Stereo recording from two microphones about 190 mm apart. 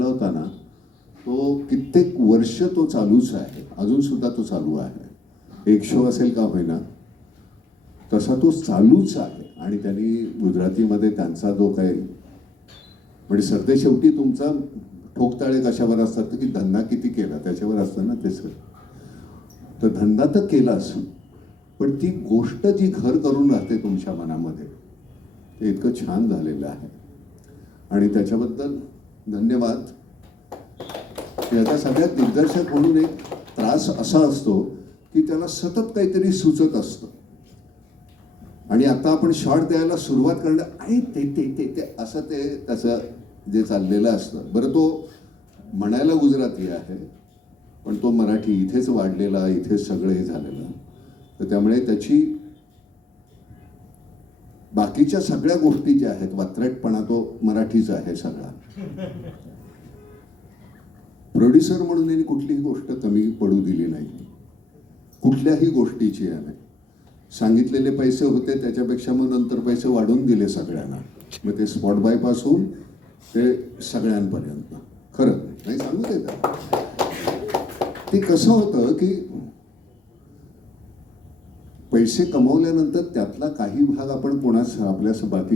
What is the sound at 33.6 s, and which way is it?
A man's voice, 40° left (ahead or behind).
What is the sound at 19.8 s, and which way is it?
A man's voice, 40° left (ahead or behind).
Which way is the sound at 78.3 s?
45° left (ahead or behind).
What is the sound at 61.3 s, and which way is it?
A man's voice, 40° left (ahead or behind).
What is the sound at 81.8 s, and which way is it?
A man's voice, 45° left (ahead or behind).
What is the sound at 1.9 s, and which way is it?
A man's voice, 40° left (ahead or behind).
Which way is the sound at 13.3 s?
40° left (ahead or behind).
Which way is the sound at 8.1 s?
40° left (ahead or behind).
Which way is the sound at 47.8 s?
40° left (ahead or behind).